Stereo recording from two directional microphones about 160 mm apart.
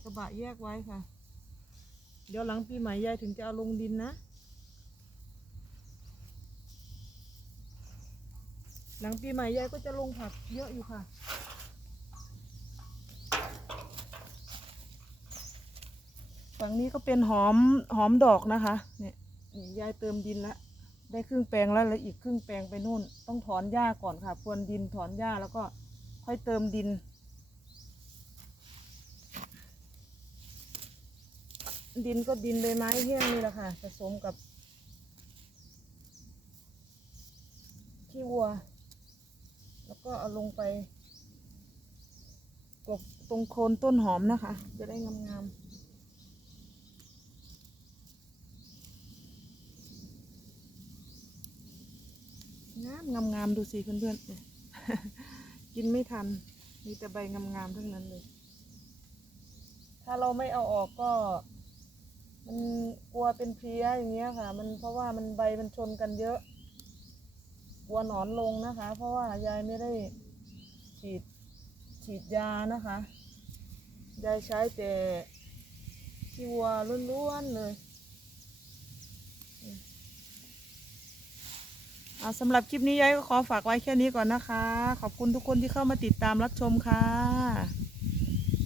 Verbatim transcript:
กระบะแยกไว้ค่ะเดี๋ยวหลังปีใหม่ยายถึงจะเอาลงดินนะหลังปีใหม่ยายก็จะลงผักเยอะอยู่ค่ะฝั่งนี้ก็เป็นหอมหอมดอกนะคะเนี่ยนี่ยายเติมดินแล้วได้ครึ่งแปลงแล้วแล้วอีกครึ่งแปลงไปนู่นต้องถอนหญ้าก่อนค่ะพรวนดินถอนหญ้าแล้วก็ค่อยเติมดินดินก็ดินใบไม้แห้งนี่แหละค่ะผสมกับขี้วัวแล้วก็เอาลงไปกบตรงโคนต้นหอมนะคะจะได้งามๆงามงามงามดูสิเพื่อนๆกินไม่ทันมีแต่ใบงามงามทั้งนั้นเลยถ้าเราไม่เอาออกก็มันกลัวเป็นเพลี้ยอย่างเงี้ยค่ะมันเพราะว่ามันใบมันชนกันเยอะกลัวหนอนลงนะคะเพราะว่ายายไม่ได้ฉีดฉีดยานะคะยายใช้แต่ขี้วัวล้วนๆเลยสำหรับคลิปนี้ยายก็ขอฝากไว้แค่นี้ก่อนนะคะขอบคุณทุกคนที่เข้ามาติดตามรับชมค่ะ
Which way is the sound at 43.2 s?
5° right (ahead or behind).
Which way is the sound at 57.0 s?
15° right (ahead or behind).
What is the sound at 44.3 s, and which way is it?
Snake, 15° right (ahead or behind).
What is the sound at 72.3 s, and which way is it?
Speech, 10° right (ahead or behind).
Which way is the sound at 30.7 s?
35° right (ahead or behind).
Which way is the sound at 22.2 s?
10° left (ahead or behind).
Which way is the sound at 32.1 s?
15° right (ahead or behind).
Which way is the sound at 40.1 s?
10° right (ahead or behind).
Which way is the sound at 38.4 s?
20° right (ahead or behind).